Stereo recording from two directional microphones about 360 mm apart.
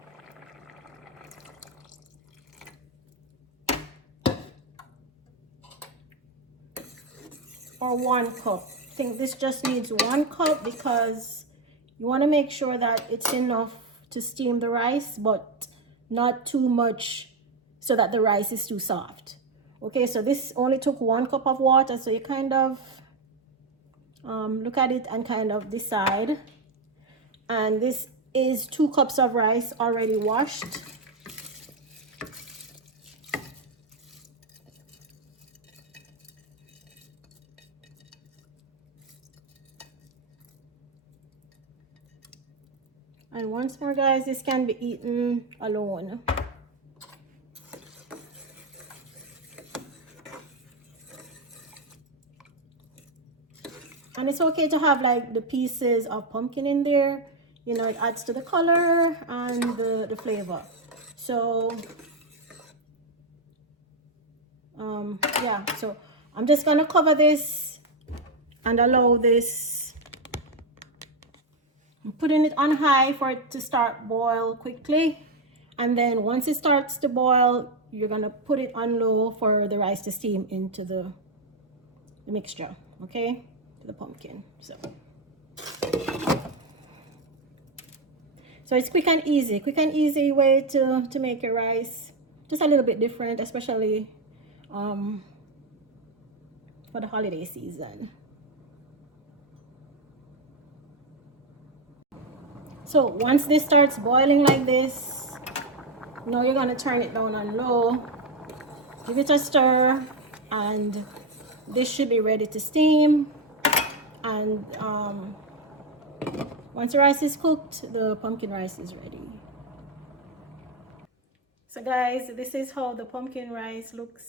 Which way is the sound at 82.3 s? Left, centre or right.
Centre.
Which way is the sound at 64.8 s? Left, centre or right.
Centre.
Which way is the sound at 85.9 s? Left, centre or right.
Centre.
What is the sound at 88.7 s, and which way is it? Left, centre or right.
A woman's voice, centre.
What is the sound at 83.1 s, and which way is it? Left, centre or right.
A woman's voice, centre.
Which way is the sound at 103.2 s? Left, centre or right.
Centre.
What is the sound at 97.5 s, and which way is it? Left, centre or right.
A woman's voice, centre.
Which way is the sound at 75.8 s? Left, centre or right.
Centre.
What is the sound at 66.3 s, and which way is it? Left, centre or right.
Speech, centre.